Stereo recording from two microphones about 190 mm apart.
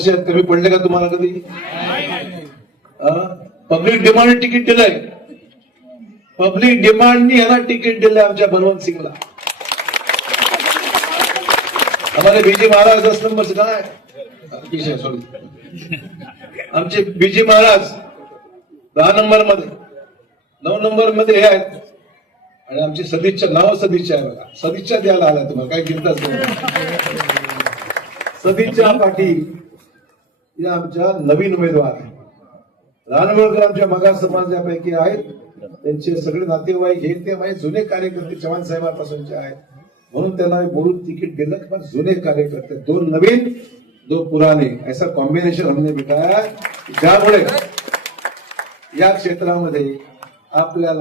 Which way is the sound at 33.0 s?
50° right (ahead or behind).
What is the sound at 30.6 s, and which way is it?
A man's voice, 55° right (ahead or behind).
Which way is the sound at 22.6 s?
55° right (ahead or behind).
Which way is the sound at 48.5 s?
65° right (ahead or behind).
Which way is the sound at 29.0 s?
65° right (ahead or behind).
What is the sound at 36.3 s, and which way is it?
Speech, 50° right (ahead or behind).